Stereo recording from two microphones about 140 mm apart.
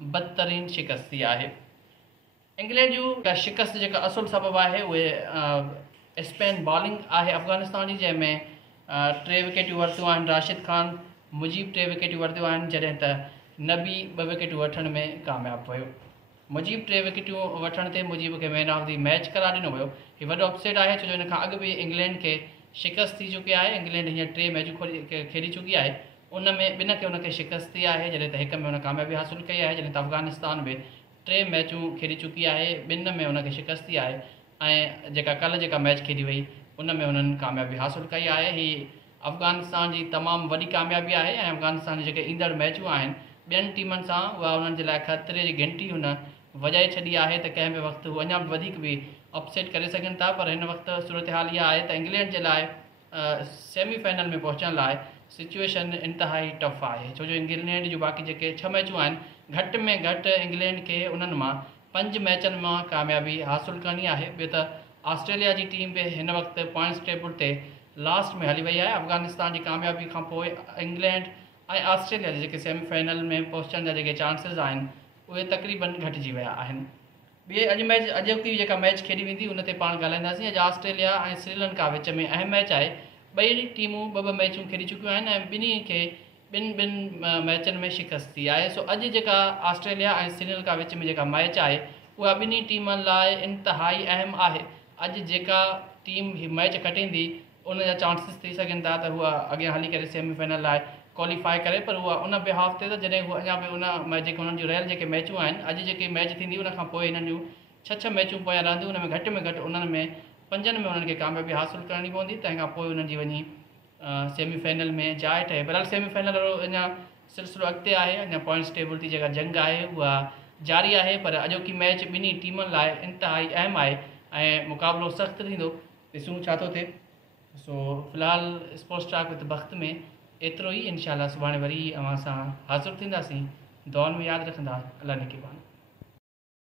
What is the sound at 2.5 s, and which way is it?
A man's voice, 40° right (ahead or behind).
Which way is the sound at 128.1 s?
45° right (ahead or behind).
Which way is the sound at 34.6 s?
40° right (ahead or behind).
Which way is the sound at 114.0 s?
40° right (ahead or behind).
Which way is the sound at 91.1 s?
40° right (ahead or behind).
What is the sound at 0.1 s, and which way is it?
A man's voice, 40° right (ahead or behind).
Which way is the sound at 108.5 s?
40° right (ahead or behind).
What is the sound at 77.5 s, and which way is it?
Speech, 45° right (ahead or behind).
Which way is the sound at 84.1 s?
40° right (ahead or behind).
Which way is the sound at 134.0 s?
40° right (ahead or behind).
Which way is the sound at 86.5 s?
45° right (ahead or behind).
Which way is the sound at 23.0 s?
40° right (ahead or behind).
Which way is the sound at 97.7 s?
40° right (ahead or behind).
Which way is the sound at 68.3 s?
40° right (ahead or behind).